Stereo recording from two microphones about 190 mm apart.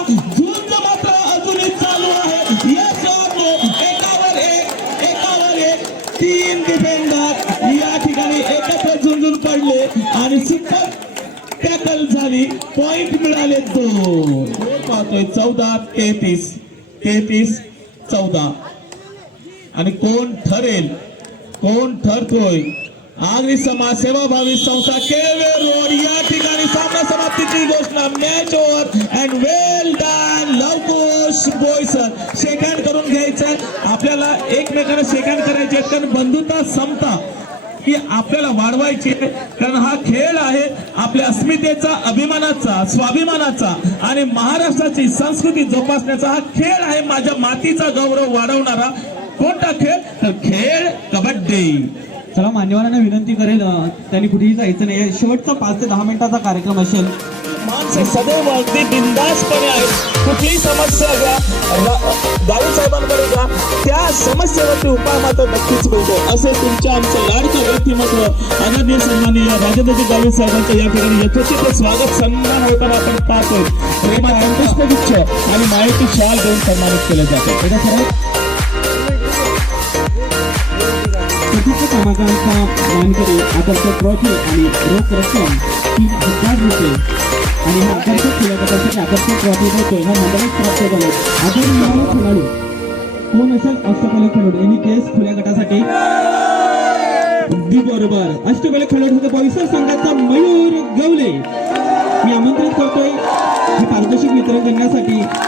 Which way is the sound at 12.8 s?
65° left (ahead or behind).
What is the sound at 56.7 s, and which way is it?
Speech, 25° right (ahead or behind).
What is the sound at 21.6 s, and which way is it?
A man's voice, 65° left (ahead or behind).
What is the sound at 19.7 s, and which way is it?
A man's voice, 65° left (ahead or behind).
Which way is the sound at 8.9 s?
65° left (ahead or behind).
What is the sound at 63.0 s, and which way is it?
Music, centre (ahead or behind).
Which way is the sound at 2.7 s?
65° left (ahead or behind).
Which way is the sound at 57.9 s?
Centre (ahead or behind).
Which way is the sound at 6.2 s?
65° left (ahead or behind).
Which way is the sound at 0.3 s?
65° left (ahead or behind).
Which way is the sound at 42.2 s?
65° left (ahead or behind).